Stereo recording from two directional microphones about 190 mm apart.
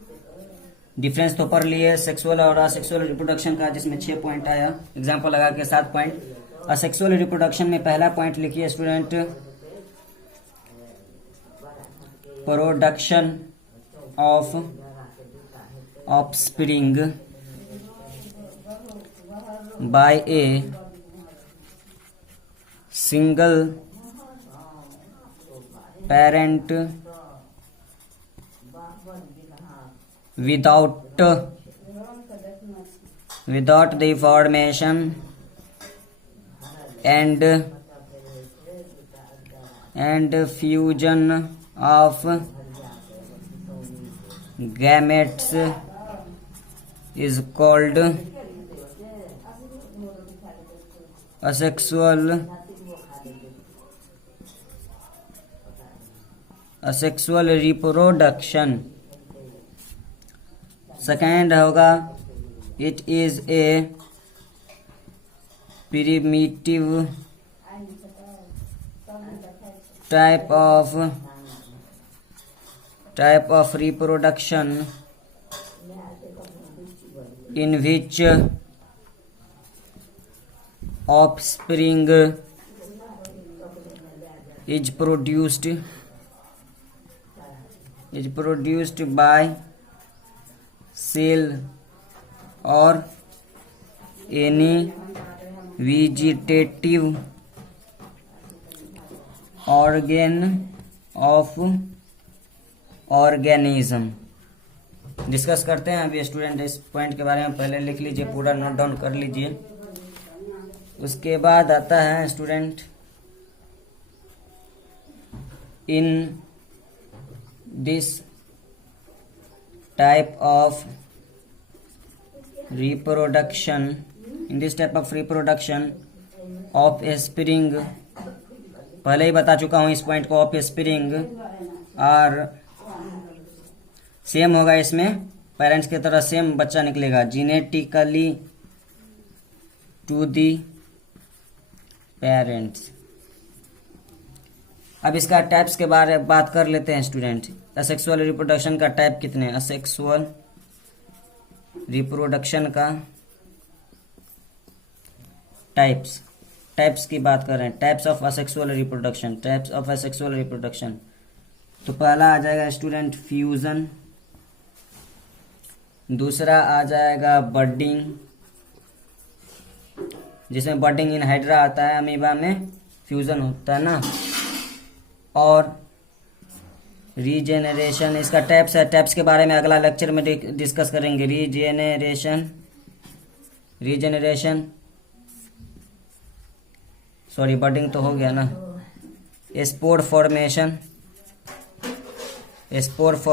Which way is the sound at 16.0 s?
65° left (ahead or behind).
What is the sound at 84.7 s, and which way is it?
Speech, 65° left (ahead or behind).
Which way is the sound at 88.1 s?
65° left (ahead or behind).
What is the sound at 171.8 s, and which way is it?
Speech, 60° left (ahead or behind).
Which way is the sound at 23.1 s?
65° left (ahead or behind).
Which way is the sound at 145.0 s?
55° left (ahead or behind).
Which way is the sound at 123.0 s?
60° left (ahead or behind).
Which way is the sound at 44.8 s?
60° left (ahead or behind).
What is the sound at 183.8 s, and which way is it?
Speech, 55° left (ahead or behind).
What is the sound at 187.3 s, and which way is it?
Speech, 60° left (ahead or behind).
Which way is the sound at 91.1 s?
65° left (ahead or behind).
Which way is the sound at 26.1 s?
65° left (ahead or behind).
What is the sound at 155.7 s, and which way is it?
Speech, 60° left (ahead or behind).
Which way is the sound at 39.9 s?
65° left (ahead or behind).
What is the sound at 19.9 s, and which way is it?
Speech, 60° left (ahead or behind).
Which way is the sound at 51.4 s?
65° left (ahead or behind).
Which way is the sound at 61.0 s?
60° left (ahead or behind).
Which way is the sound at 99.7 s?
50° left (ahead or behind).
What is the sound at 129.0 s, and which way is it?
Speech, 60° left (ahead or behind).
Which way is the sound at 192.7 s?
60° left (ahead or behind).